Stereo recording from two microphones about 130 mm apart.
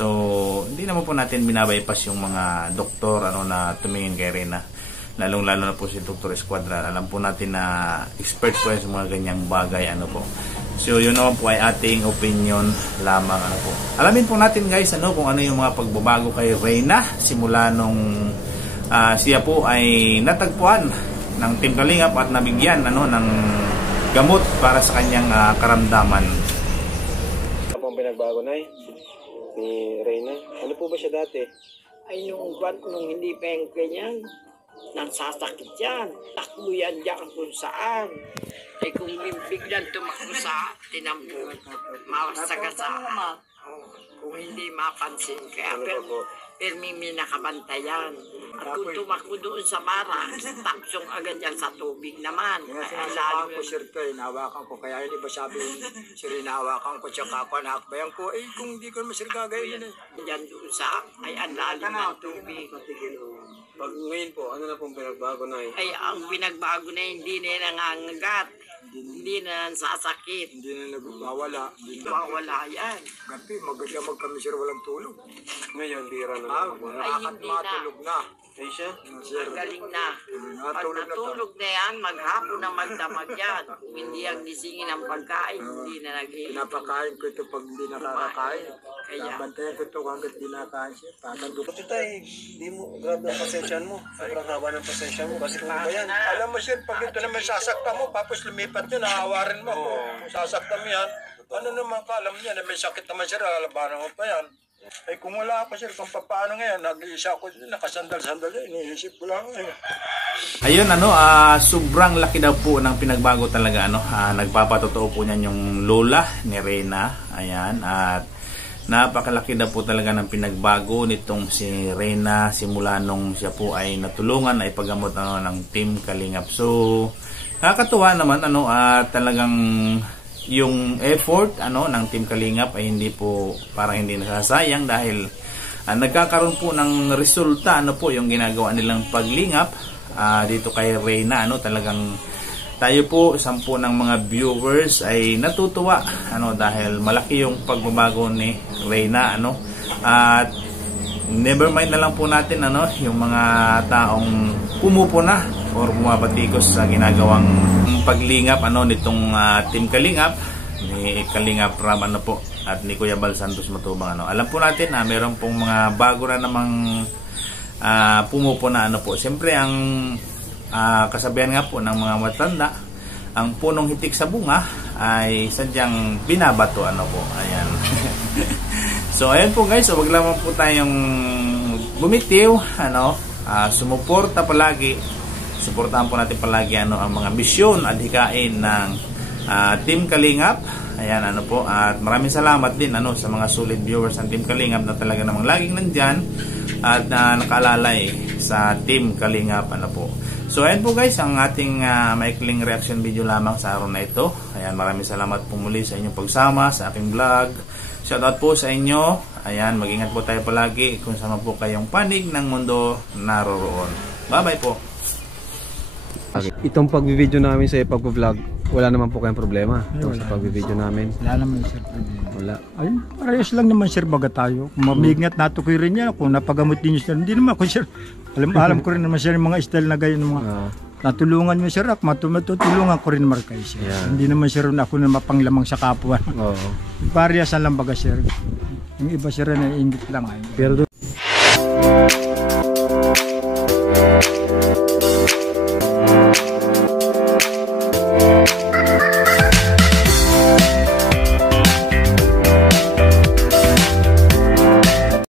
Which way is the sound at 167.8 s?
15° left (ahead or behind).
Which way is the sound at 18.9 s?
15° left (ahead or behind).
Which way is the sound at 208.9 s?
15° left (ahead or behind).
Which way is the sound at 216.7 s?
Centre (ahead or behind).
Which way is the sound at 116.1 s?
15° left (ahead or behind).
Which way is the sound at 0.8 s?
15° left (ahead or behind).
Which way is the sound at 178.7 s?
15° left (ahead or behind).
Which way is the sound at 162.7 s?
15° left (ahead or behind).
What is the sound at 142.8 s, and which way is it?
Speech, 15° left (ahead or behind).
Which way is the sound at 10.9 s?
15° left (ahead or behind).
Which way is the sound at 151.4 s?
15° left (ahead or behind).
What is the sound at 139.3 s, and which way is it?
Speech, 15° left (ahead or behind).